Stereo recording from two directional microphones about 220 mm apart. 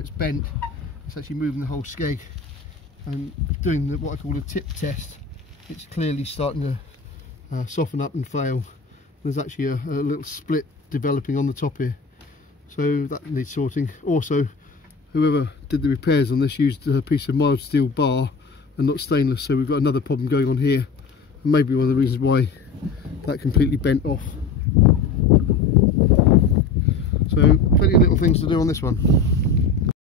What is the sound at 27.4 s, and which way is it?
Speech, 50° left (ahead or behind).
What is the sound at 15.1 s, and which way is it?
Speech, 50° left (ahead or behind).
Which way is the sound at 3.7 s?
35° left (ahead or behind).